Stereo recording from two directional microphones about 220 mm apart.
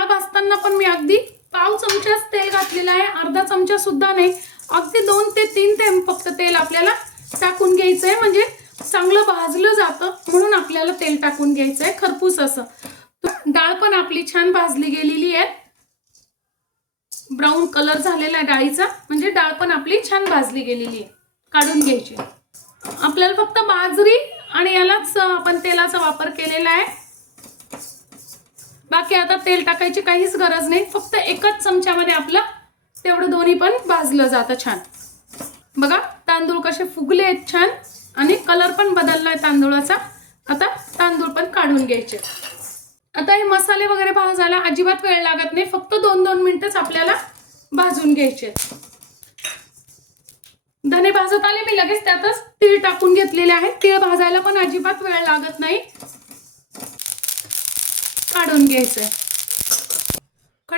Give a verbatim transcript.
भाजताना पण मी अगदी पाव चमचाच तेल घातलेलं आहे, अर्धा चमचा सुद्धा नाही, अगदी दोन ते तीन थेंब फक्त तेल आपल्याला टाकून घ्यायचं आहे, म्हणजे चांगलं भाजलं जातं म्हणून आपल्याला तेल टाकून घ्यायचं आहे खरपूस असं. डाळ पण आपली छान भाजली गेलेली आहे, ब्राऊन कलर झालेला आहे डाळीचा, म्हणजे डाळ पण आपली छान भाजली गेलेली आहे. काढून घ्यायची. आपल्याला फक्त बाजरी आणि यालाच आपण तेलाचा वापर केलेला आहे, बाकी आता तेल टाकायची काहीच गरज नाही, फक्त एकच चमच्यामध्ये आपलं तेवढं दोन्ही पण भाजलं जातं छान. बघा तांदूळ कसे फुगले आहेत छान आणि कलर पण बदललाय तांदूळाचा. आता तांदूळ पण काढून घ्यायचे. आता हे मसाले वगैरे भाजायला अजिबात वेळ लागत नाही, फक्त दोन दोन मिनिटच आपल्याला भाजून घ्यायचे. धने भाजत आले मी लगेच त्यातच तीळ टाकून घेतलेले आहेत. तीळ भाजायला पण अजिबात वेळ लागत नाही. काढून घ्यायचंय.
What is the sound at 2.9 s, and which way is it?
A woman's voice, 50° left (ahead or behind).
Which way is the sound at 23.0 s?
55° left (ahead or behind).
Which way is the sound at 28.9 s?
50° left (ahead or behind).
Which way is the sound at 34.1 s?
55° left (ahead or behind).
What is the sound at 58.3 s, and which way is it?
Speech, 50° left (ahead or behind).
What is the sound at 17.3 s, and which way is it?
A woman's voice, 55° left (ahead or behind).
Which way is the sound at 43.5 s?
50° left (ahead or behind).